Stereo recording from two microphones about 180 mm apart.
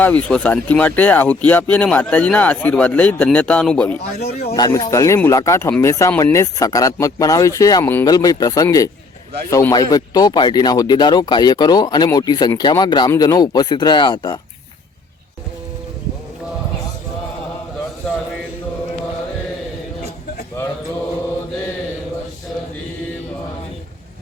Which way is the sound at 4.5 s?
20° left (ahead or behind).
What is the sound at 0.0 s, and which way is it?
Speech, 5° left (ahead or behind).